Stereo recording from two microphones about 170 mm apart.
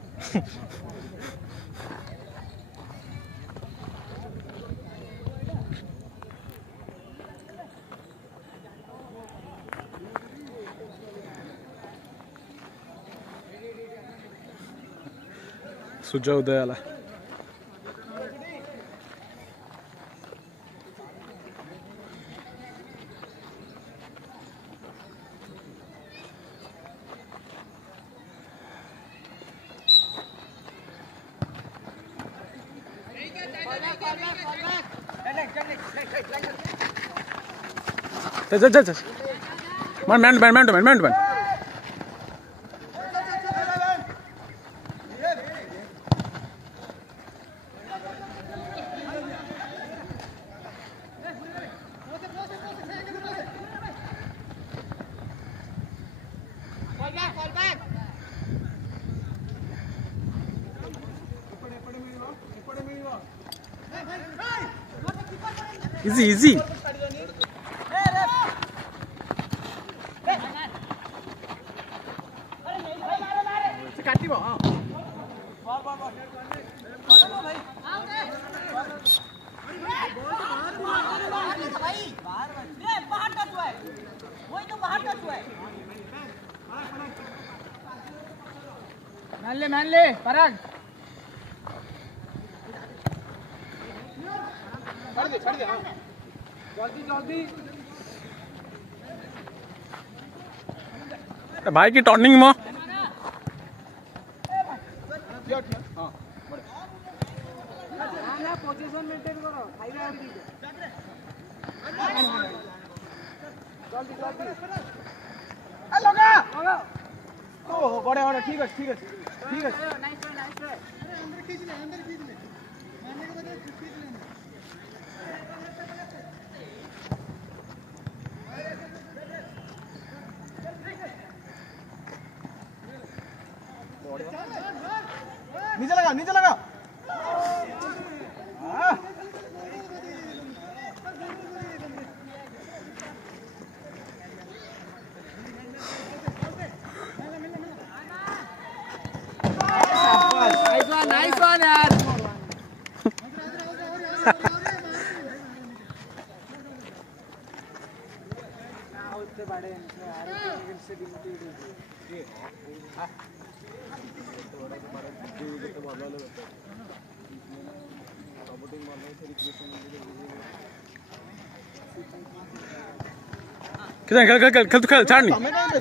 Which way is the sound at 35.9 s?
90° right.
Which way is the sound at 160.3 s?
65° right (ahead or behind).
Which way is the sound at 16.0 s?
10° right (ahead or behind).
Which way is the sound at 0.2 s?
10° right (ahead or behind).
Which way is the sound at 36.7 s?
80° right.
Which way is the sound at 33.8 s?
30° right (ahead or behind).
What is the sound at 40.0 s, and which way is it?
A man's voice, 10° right (ahead or behind).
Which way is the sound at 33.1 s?
65° right (ahead or behind).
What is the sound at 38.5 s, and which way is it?
A man's voice, 10° right (ahead or behind).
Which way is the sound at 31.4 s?
45° right (ahead or behind).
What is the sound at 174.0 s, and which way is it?
Speech, 5° right (ahead or behind).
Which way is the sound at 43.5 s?
45° right (ahead or behind).